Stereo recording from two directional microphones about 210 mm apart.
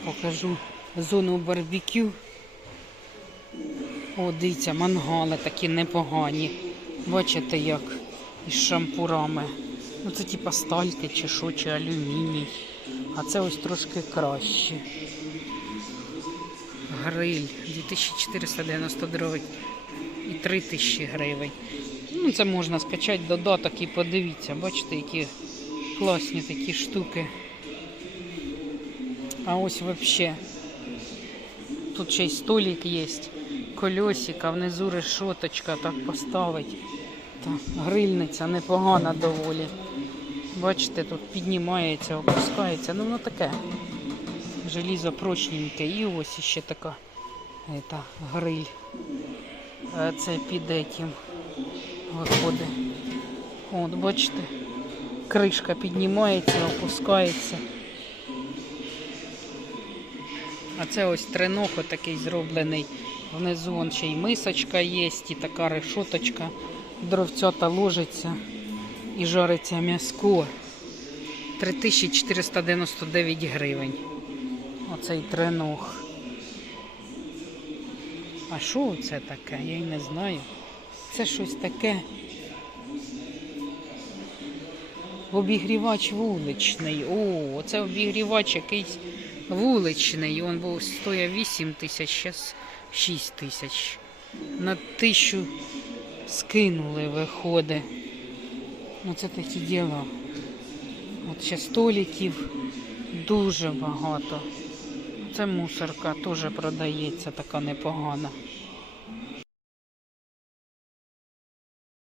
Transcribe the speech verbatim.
Покажу зону барбекю. О, дивіться, мангали такі непогані. Бачите, як із шампурами. Ну це типа стальки чи що, чи алюміній. А це ось трошки краще. Гриль дві тисячі чотириста дев'яносто дев'ять і три тисячі гривень. Ну це можна скачати додаток і подивіться. Бачите, які класні такі штуки. А ось взагалі. Тут ще й столик є. Колесик, а внизу решоточка, так поставить. Та грильниця непогана доволі. Бачите, тут піднімається, опускається. Ну воно таке. Желізо прочненьке. І ось ще така ета, гриль. Це під этим виходить. От, бачите, кришка піднімається, опускається. А це ось тренок отакий зроблений. Внизу вон ще й мисочка є, і така решоточка. Дровцята ложиться і жариться м'яско. три тисячі чотириста дев'яносто дев'ять гривень. Оцей тренок. А що це таке? Я й не знаю. Це щось таке. Обігрівач вуличний. О, це обігрівач якийсь вуличний. Він був стоїть вісім тисяч, зараз шість тисяч. На тисячу скинули, виходить. Ну це такі діла. От ще столиків дуже багато. Це мусорка теж продається, така непогана.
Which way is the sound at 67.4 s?
15° left (ahead or behind).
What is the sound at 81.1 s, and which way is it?
A woman's voice, 20° left (ahead or behind).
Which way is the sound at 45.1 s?
5° left (ahead or behind).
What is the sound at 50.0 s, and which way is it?
Speech, 5° left (ahead or behind).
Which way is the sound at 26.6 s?
5° left (ahead or behind).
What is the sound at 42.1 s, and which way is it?
Speech, 5° right (ahead or behind).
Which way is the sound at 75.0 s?
20° left (ahead or behind).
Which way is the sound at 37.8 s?
10° left (ahead or behind).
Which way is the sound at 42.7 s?
15° left (ahead or behind).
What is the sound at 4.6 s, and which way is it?
Speech, 10° left (ahead or behind).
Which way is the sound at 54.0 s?
10° left (ahead or behind).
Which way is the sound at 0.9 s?
10° left (ahead or behind).